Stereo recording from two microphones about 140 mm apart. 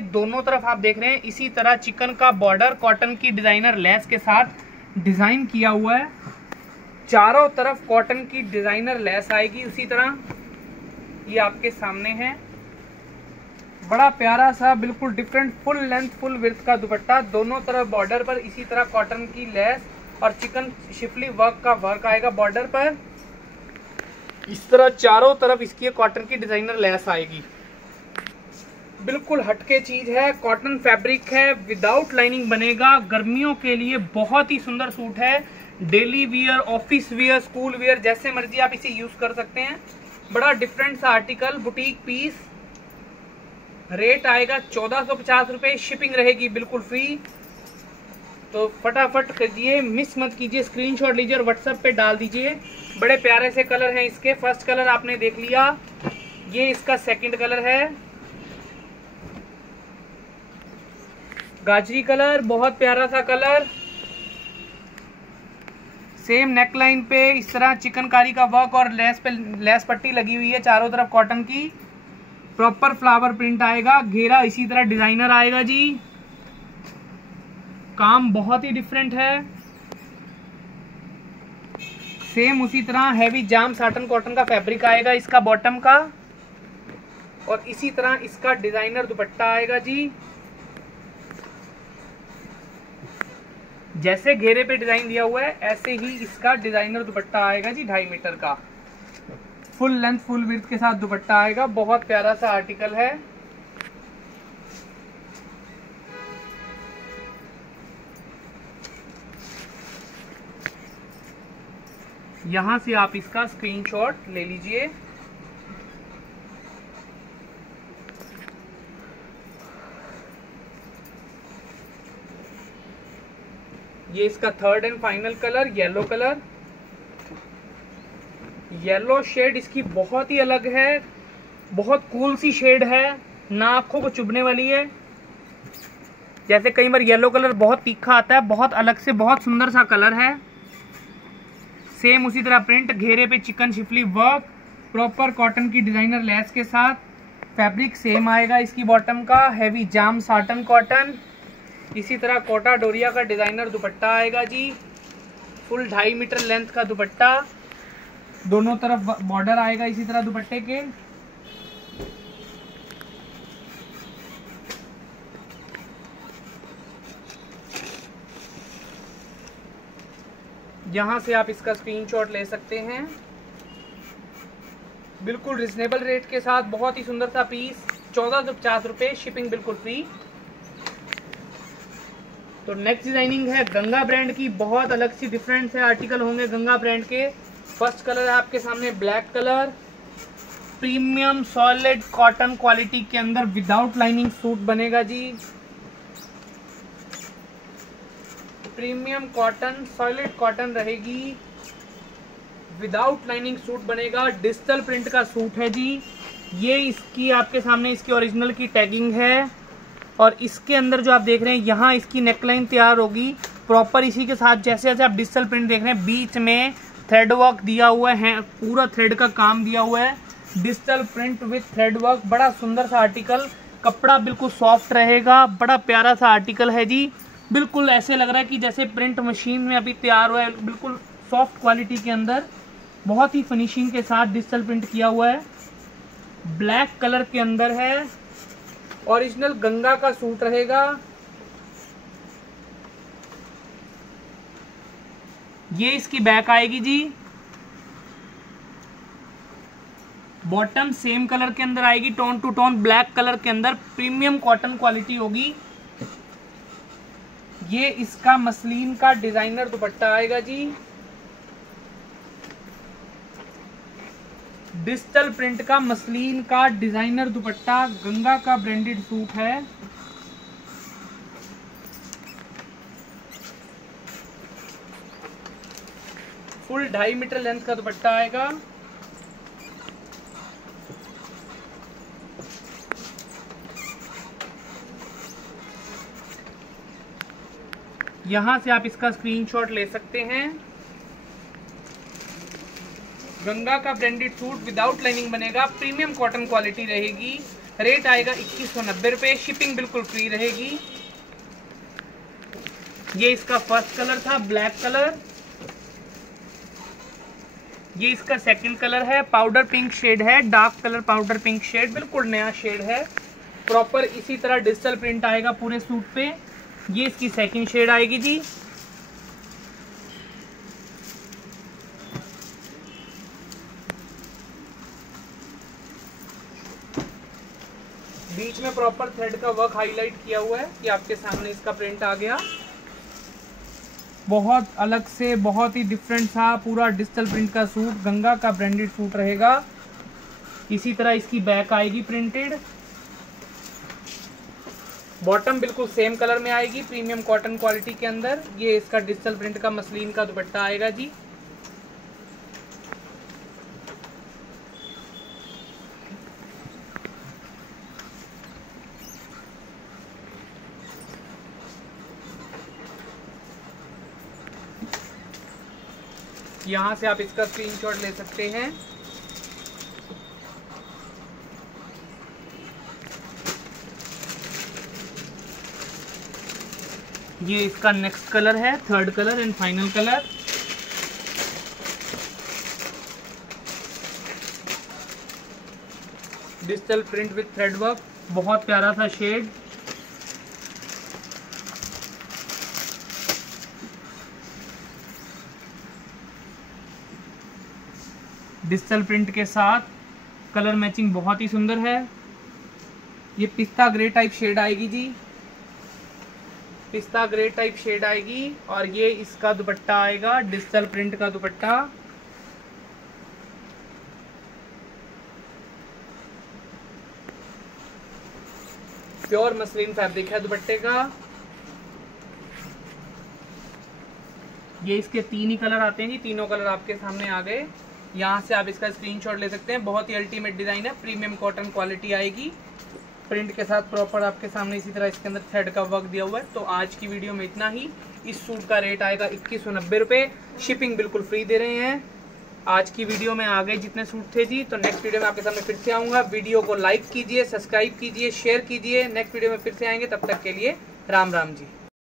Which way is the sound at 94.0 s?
10° right (ahead or behind).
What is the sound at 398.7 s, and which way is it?
Speech, 10° right (ahead or behind).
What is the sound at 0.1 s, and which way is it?
Speech, 25° right (ahead or behind).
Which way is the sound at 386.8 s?
10° right (ahead or behind).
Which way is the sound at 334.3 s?
10° right (ahead or behind).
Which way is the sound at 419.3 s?
10° right (ahead or behind).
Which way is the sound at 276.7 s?
Centre (ahead or behind).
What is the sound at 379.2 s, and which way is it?
Speech, 35° right (ahead or behind).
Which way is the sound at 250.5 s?
35° right (ahead or behind).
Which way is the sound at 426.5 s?
5° left (ahead or behind).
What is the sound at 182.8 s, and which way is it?
Speech, 90° right.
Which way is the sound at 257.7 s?
10° right (ahead or behind).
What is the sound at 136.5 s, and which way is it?
Speech, 15° right (ahead or behind).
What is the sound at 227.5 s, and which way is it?
Speech, 35° right (ahead or behind).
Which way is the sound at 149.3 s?
20° right (ahead or behind).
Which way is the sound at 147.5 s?
20° right (ahead or behind).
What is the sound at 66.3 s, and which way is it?
Speech, 10° right (ahead or behind).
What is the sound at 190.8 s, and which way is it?
Speech, 5° right (ahead or behind).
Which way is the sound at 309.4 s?
10° right (ahead or behind).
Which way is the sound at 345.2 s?
5° right (ahead or behind).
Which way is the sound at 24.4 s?
10° right (ahead or behind).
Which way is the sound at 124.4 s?
20° right (ahead or behind).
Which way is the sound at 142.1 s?
20° right (ahead or behind).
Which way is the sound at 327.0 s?
55° right (ahead or behind).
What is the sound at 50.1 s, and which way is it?
Speech, 35° right (ahead or behind).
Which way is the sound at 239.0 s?
15° right (ahead or behind).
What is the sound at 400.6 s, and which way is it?
Speech, 10° left (ahead or behind).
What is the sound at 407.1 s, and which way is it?
Speech, 5° right (ahead or behind).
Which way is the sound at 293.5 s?
5° right (ahead or behind).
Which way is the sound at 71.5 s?
10° right (ahead or behind).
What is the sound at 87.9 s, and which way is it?
A man's voice, 5° right (ahead or behind).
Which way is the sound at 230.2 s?
15° right (ahead or behind).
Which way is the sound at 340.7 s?
15° right (ahead or behind).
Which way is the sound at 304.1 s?
25° right (ahead or behind).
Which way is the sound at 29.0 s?
15° right (ahead or behind).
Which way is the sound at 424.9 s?
5° right (ahead or behind).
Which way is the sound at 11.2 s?
15° right (ahead or behind).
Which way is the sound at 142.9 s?
35° right (ahead or behind).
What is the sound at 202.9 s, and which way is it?
Speech, centre (ahead or behind).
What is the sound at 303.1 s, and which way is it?
Speech, 5° right (ahead or behind).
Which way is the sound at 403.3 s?
10° right (ahead or behind).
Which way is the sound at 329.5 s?
5° right (ahead or behind).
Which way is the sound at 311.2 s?
5° right (ahead or behind).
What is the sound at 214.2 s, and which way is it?
Speech, 25° right (ahead or behind).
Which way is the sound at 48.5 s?
10° right (ahead or behind).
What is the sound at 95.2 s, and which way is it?
Speech, 10° right (ahead or behind).